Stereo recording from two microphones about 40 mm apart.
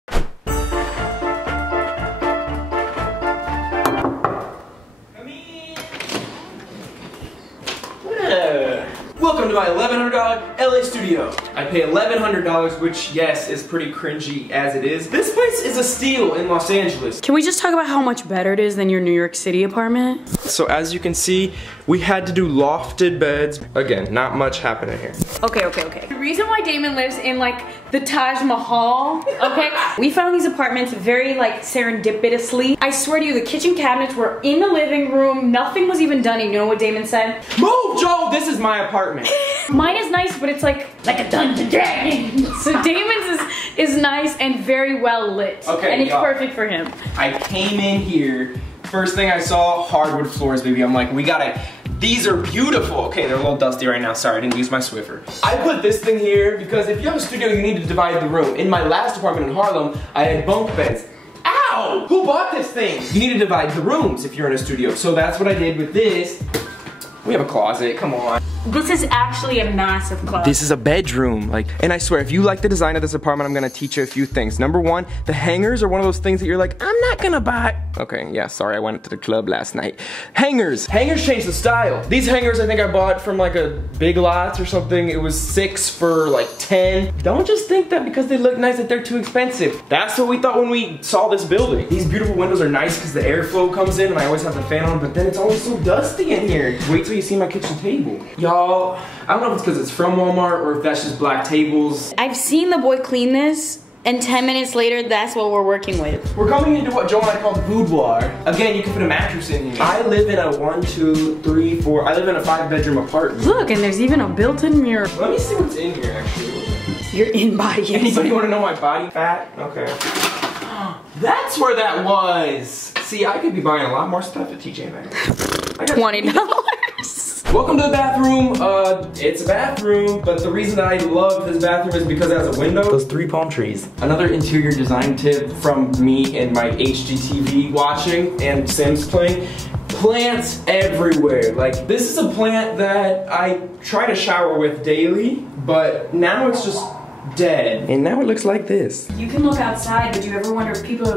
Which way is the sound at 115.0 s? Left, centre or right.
Centre.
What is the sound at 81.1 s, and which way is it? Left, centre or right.
A woman's voice, centre.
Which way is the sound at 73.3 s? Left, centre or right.
Centre.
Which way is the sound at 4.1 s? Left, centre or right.
Centre.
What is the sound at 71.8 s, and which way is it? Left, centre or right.
Speech, centre.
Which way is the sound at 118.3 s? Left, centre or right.
Centre.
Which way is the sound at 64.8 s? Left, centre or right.
Centre.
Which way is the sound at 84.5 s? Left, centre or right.
Centre.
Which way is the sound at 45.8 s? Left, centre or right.
Centre.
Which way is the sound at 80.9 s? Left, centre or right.
Centre.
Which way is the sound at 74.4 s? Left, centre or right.
Left.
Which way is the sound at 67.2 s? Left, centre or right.
Centre.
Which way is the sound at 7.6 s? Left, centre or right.
Centre.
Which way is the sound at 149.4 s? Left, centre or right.
Centre.